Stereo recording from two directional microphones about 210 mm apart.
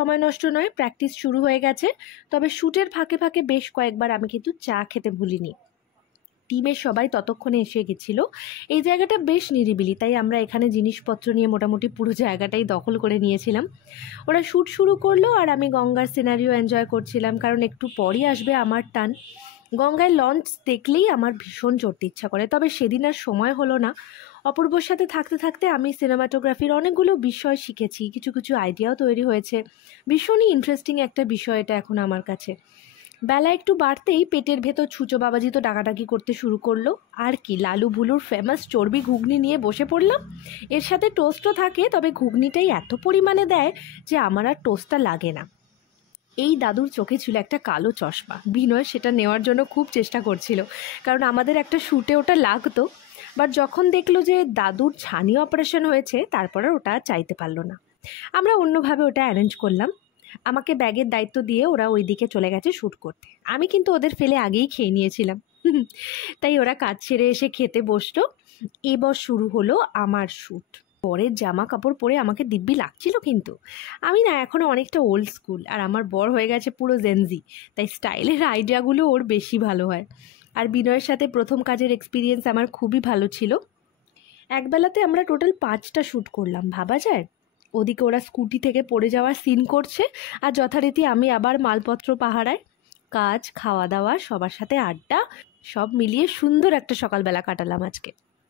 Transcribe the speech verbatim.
সময় নষ্ট নয়, প্র্যাকটিস শুরু হয়ে গেছে। তবে শ্যুটের ফাঁকে ফাঁকে বেশ কয়েকবার আমি কিন্তু চা খেতে ভুলিনি। টিমের সবাই ততক্ষণে এসে গেছিল। এই জায়গাটা বেশ নিরিবিলি, তাই আমরা এখানে জিনিসপত্র নিয়ে মোটামুটি পুরো জায়গাটাই দখল করে নিয়েছিলাম। ওরা শ্যুট শুরু করলো আর আমি গঙ্গার সিনারিও এনজয় করছিলাম, কারণ একটু পরই আসবে আমার টান। গঙ্গায় লঞ্চ দেখলেই আমার ভীষণ চড়তে ইচ্ছা করে, তবে সেদিন আর সময় হলো না। অপূর্বর সাথে থাকতে থাকতে আমি সিনেমাটোগ্রাফির অনেকগুলো বিষয় শিখেছি, কিছু কিছু আইডিয়াও তৈরি হয়েছে। ভীষণই ইন্টারেস্টিং একটা বিষয় এটা এখন আমার কাছে। বেলা একটু বাড়তেই পেটের ভেতর ছুঁচো বাবাজি তো ডাকাডাকি করতে শুরু করলো। আর কি, লালু ভুলুর ফেমাস চর্বি ঘুগনি নিয়ে বসে পড়লাম। এর সাথে টোস্টও থাকে, তবে ঘুগনিটাই এত পরিমাণে দেয় যে আমার আর টোস্টটা লাগে না। এই দাদুর চোখে ছিল একটা কালো চশমা। বিনয় সেটা নেওয়ার জন্য খুব চেষ্টা করছিল, কারণ আমাদের একটা শ্যুটে ওটা লাগতো। বাট যখন দেখলো যে দাদুর ছানি অপারেশন হয়েছে, তারপর আর ওটা চাইতে পারলো না। আমরা অন্যভাবে ওটা অ্যারেঞ্জ করলাম। আমাকে ব্যাগের দায়িত্ব দিয়ে ওরা ওই দিকে চলে গেছে শ্যুট করতে। আমি কিন্তু ওদের ফেলে আগেই খেয়ে নিয়েছিলাম, তাই ওরা কাজ ছেড়ে এসে খেতে বসলো। এবার শুরু হলো আমার শ্যুট। বরের জামা কাপড় পরে আমাকে দিব্যি লাগছিল, কিন্তু আমি না এখনও অনেকটা ওল্ড স্কুল, আর আমার বর হয়ে গেছে পুরো জেনজি, তাই স্টাইলের আইডিয়াগুলো ওর বেশি ভালো হয়। আর বিনয়ের সাথে প্রথম কাজের এক্সপিরিয়েন্স আমার খুবই ভালো ছিল। একবেলাতে আমরা টোটাল পাঁচটা শ্যুট করলাম, ভাবা যায়। ওদিকে ওরা স্কুটি থেকে পড়ে যাওয়ার সিন করছে, আর যথারীতি আমি আবার মালপত্র পাহারায়। কাজ, খাওয়া দাওয়া, সবার সাথে আড্ডা, সব মিলিয়ে সুন্দর একটা সকালবেলা কাটালাম আজকে।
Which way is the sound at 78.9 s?
55° left (ahead or behind).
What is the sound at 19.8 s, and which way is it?
A woman's voice, 55° left (ahead or behind).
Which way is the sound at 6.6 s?
55° left (ahead or behind).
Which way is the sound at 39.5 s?
55° left (ahead or behind).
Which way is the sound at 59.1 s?
55° left (ahead or behind).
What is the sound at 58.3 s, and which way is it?
Speech, 55° left (ahead or behind).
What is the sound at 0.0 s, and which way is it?
A woman's voice, 50° left (ahead or behind).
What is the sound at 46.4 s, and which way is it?
Speech, 50° left (ahead or behind).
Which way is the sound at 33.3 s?
55° left (ahead or behind).